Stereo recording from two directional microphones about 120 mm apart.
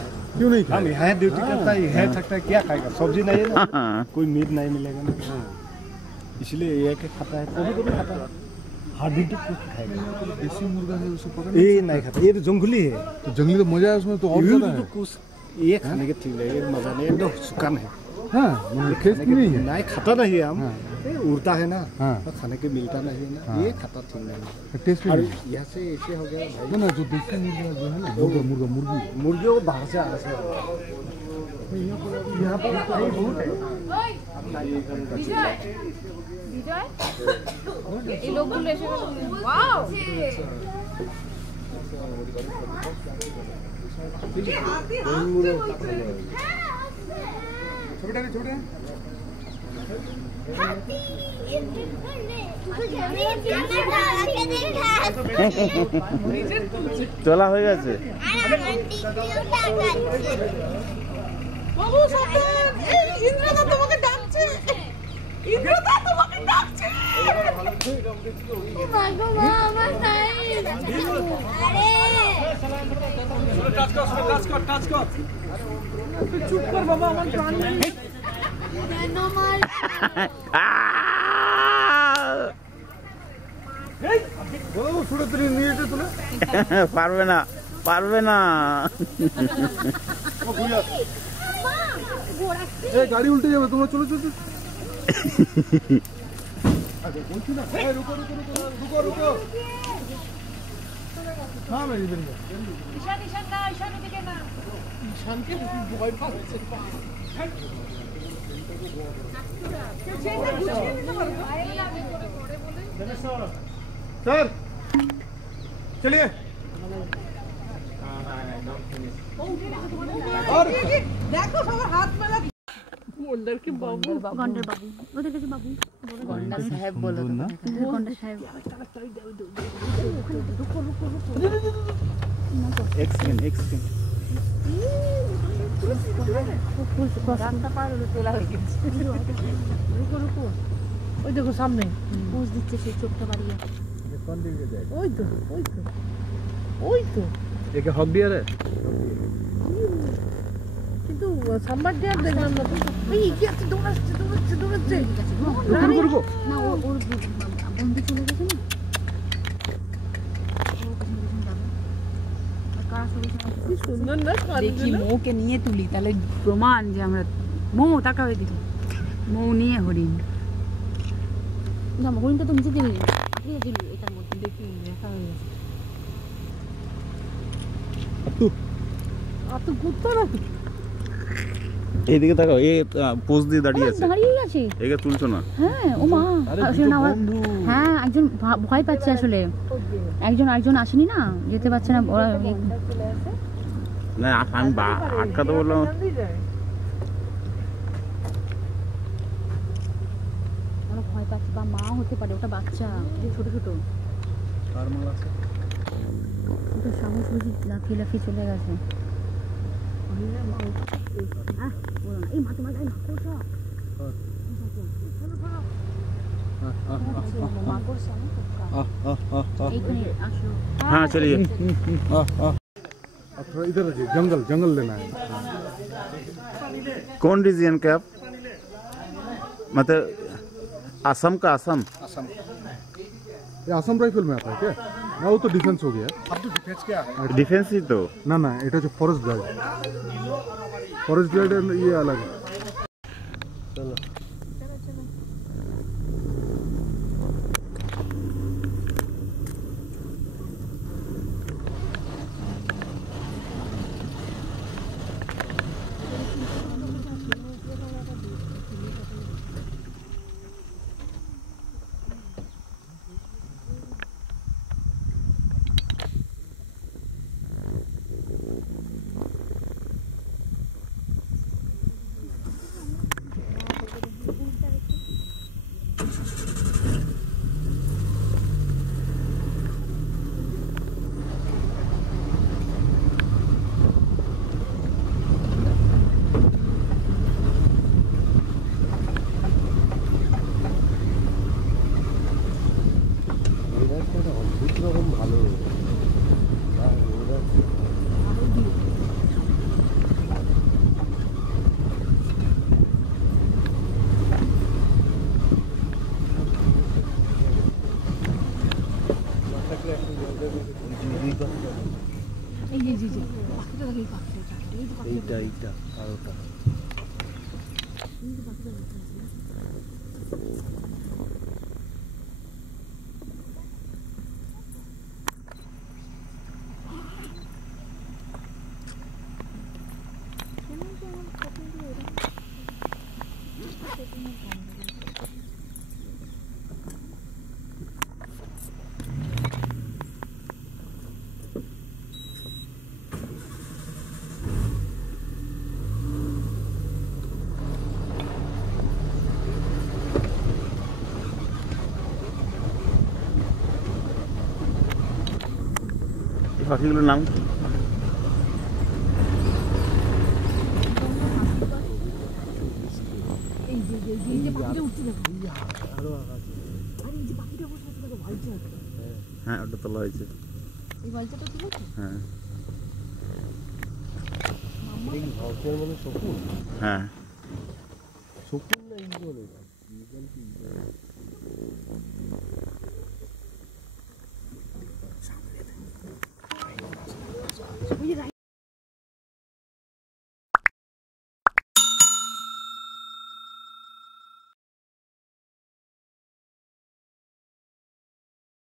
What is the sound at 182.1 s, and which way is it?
Speech, 25° left (ahead or behind).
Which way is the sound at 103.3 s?
Centre (ahead or behind).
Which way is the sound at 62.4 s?
35° left (ahead or behind).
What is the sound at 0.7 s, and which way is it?
Speech, centre (ahead or behind).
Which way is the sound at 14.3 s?
20° left (ahead or behind).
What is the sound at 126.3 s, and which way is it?
Speech, 25° left (ahead or behind).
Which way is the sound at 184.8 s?
15° left (ahead or behind).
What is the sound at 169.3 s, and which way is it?
Speech, 25° left (ahead or behind).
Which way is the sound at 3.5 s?
30° left (ahead or behind).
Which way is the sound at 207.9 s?
20° right (ahead or behind).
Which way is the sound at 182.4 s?
45° left (ahead or behind).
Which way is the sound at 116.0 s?
40° left (ahead or behind).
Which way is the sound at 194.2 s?
20° left (ahead or behind).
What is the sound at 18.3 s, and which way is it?
Speech, 15° right (ahead or behind).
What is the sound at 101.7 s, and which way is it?
Speech, 20° left (ahead or behind).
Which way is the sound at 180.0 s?
20° right (ahead or behind).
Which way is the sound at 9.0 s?
5° left (ahead or behind).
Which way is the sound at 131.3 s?
25° left (ahead or behind).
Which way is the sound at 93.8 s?
30° right (ahead or behind).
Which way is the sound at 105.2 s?
35° left (ahead or behind).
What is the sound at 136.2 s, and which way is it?
Speech, 5° right (ahead or behind).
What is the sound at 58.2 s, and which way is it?
A child's voice, centre (ahead or behind).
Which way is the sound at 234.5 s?
25° right (ahead or behind).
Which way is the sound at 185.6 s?
25° right (ahead or behind).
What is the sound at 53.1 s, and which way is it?
A child's voice, 10° right (ahead or behind).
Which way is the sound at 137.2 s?
20° right (ahead or behind).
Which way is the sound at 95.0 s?
25° left (ahead or behind).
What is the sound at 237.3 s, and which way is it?
Speech, 15° left (ahead or behind).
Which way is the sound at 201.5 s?
20° left (ahead or behind).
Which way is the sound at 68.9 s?
35° left (ahead or behind).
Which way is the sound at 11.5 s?
25° left (ahead or behind).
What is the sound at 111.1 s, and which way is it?
Speech, 35° left (ahead or behind).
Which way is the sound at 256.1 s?
30° left (ahead or behind).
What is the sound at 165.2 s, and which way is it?
Speech, 35° left (ahead or behind).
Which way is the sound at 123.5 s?
45° left (ahead or behind).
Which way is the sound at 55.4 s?
30° left (ahead or behind).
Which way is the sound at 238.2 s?
30° right (ahead or behind).